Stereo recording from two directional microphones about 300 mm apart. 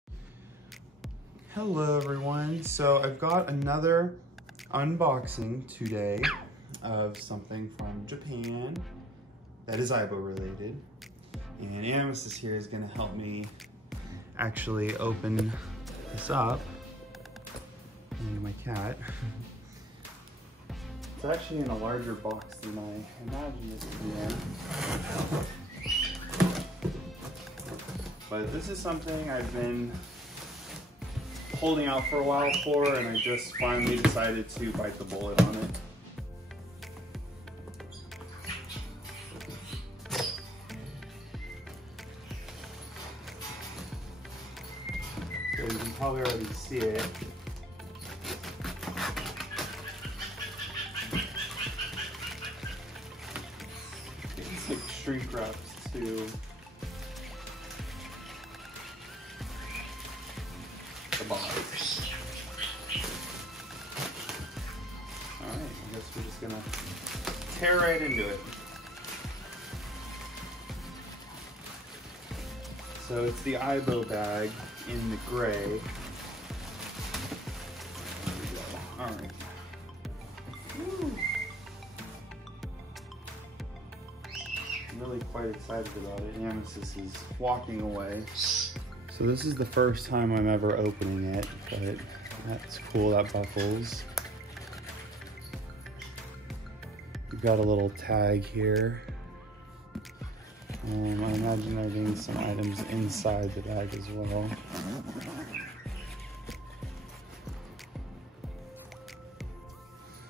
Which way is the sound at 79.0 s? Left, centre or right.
Centre.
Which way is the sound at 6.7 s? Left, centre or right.
Centre.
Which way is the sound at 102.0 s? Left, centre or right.
Centre.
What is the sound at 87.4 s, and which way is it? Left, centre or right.
Speech, centre.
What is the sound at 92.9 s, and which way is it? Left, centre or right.
Speech, right.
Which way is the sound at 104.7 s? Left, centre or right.
Centre.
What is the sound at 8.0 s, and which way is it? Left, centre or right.
Speech, centre.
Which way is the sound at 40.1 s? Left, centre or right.
Centre.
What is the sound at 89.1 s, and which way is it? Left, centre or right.
Speech, right.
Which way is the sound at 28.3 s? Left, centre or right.
Centre.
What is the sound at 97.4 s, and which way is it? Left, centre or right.
Speech, right.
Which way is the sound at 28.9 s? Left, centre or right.
Centre.